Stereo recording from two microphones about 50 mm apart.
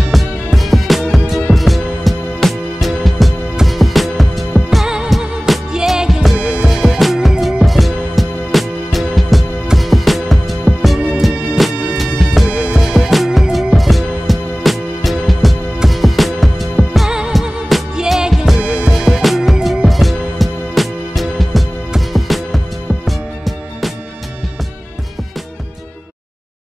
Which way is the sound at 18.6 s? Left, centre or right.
Right.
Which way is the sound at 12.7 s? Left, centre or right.
Centre.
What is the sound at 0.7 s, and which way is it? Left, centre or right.
Music, centre.